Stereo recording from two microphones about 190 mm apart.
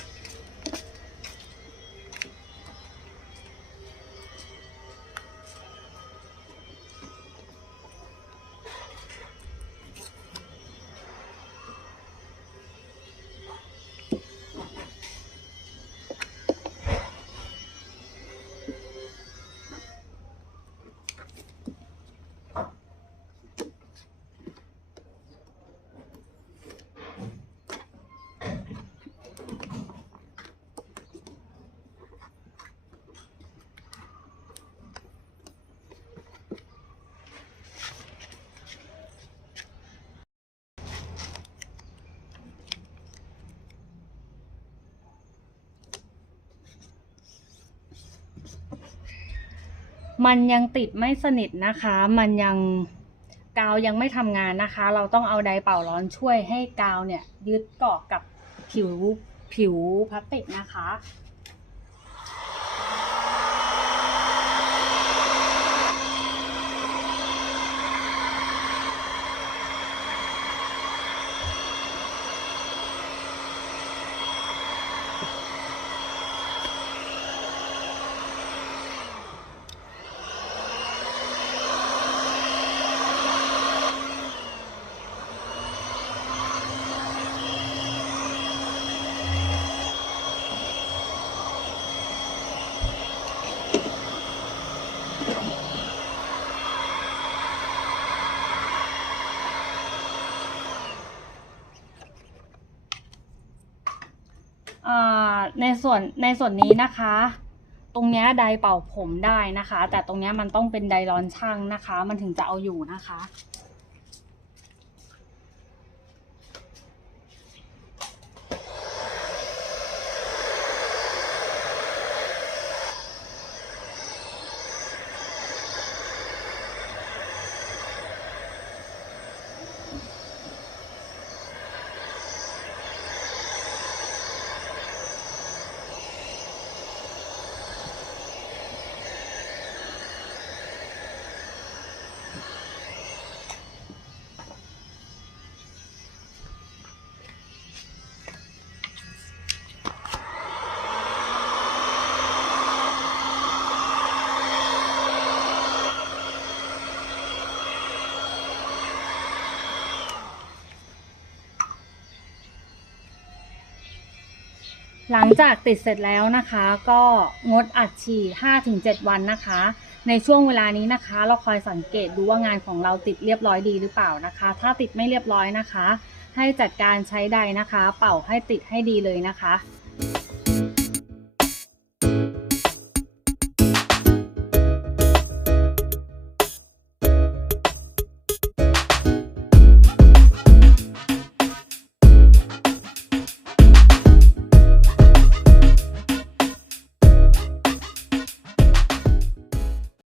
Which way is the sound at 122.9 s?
15° left (ahead or behind).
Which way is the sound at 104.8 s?
35° right (ahead or behind).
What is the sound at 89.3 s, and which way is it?
Vacuum cleaner, 30° left (ahead or behind).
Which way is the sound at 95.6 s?
40° left (ahead or behind).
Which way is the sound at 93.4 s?
40° left (ahead or behind).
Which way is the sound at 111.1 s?
35° right (ahead or behind).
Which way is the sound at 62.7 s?
5° right (ahead or behind).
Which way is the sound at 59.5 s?
50° right (ahead or behind).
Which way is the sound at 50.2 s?
35° right (ahead or behind).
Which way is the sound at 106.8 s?
30° right (ahead or behind).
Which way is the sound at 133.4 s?
15° left (ahead or behind).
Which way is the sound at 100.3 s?
5° left (ahead or behind).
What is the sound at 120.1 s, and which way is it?
Hair dryer, 15° left (ahead or behind).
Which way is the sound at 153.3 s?
10° left (ahead or behind).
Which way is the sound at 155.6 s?
10° left (ahead or behind).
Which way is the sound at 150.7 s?
5° left (ahead or behind).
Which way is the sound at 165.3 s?
45° right (ahead or behind).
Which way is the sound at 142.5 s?
15° left (ahead or behind).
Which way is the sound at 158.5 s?
5° left (ahead or behind).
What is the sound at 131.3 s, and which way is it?
Train, 15° left (ahead or behind).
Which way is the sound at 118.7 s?
25° left (ahead or behind).